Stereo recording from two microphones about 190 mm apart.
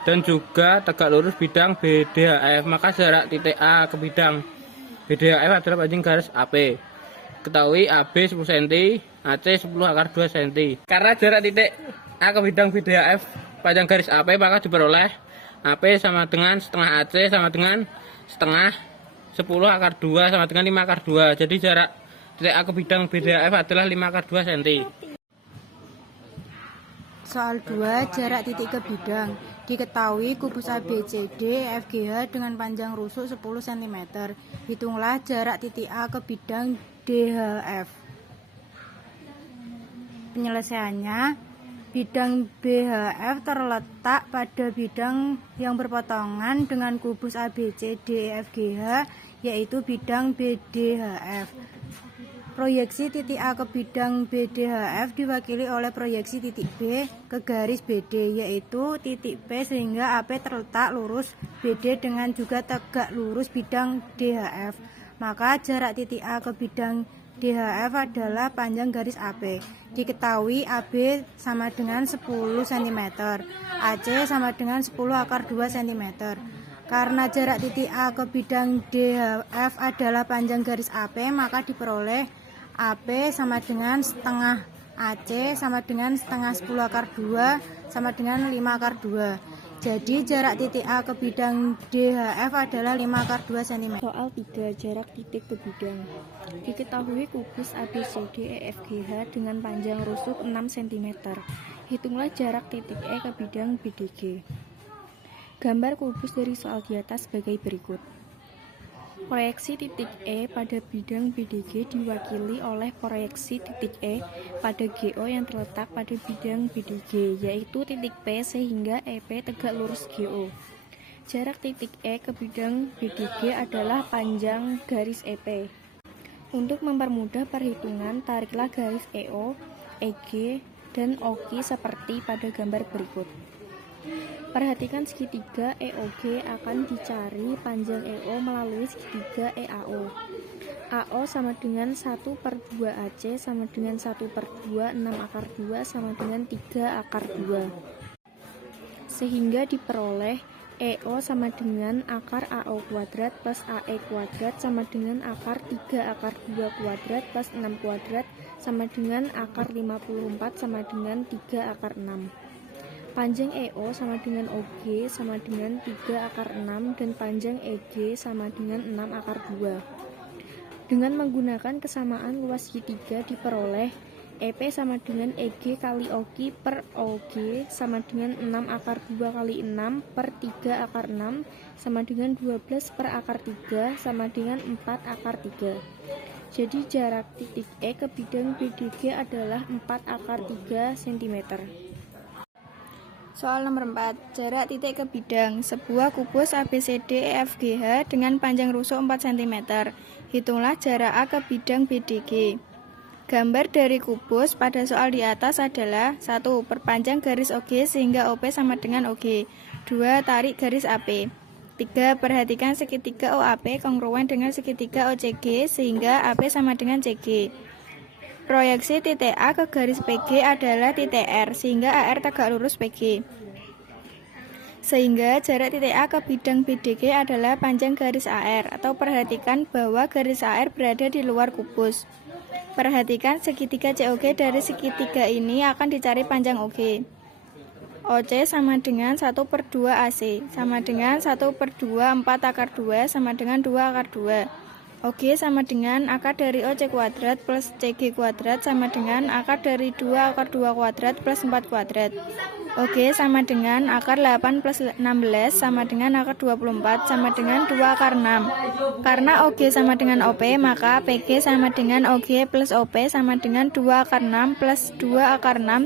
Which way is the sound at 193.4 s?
25° right (ahead or behind).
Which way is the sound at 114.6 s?
55° right (ahead or behind).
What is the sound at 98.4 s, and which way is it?
A woman's voice, 55° right (ahead or behind).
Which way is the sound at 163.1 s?
50° right (ahead or behind).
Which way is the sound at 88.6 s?
20° right (ahead or behind).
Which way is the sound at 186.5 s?
50° right (ahead or behind).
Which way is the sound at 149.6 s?
50° right (ahead or behind).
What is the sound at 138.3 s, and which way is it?
A woman's voice, 55° right (ahead or behind).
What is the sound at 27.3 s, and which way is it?
A woman's voice, 15° right (ahead or behind).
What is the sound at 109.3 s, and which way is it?
A woman's voice, 60° right (ahead or behind).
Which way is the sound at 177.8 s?
55° right (ahead or behind).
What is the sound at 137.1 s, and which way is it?
A woman's voice, 55° right (ahead or behind).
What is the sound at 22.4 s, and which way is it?
A man's voice, 65° right (ahead or behind).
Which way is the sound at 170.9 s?
55° right (ahead or behind).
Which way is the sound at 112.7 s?
55° right (ahead or behind).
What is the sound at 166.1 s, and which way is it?
A woman's voice, 50° right (ahead or behind).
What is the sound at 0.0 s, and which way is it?
A man's voice, 65° right (ahead or behind).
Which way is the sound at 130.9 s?
45° right (ahead or behind).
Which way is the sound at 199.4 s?
45° right (ahead or behind).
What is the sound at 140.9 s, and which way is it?
A woman's voice, 55° right (ahead or behind).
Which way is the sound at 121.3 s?
50° right (ahead or behind).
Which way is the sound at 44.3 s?
10° right (ahead or behind).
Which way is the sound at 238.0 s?
45° right (ahead or behind).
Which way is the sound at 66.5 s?
15° right (ahead or behind).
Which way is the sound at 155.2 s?
50° right (ahead or behind).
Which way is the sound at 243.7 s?
40° right (ahead or behind).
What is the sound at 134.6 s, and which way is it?
A woman's voice, 45° right (ahead or behind).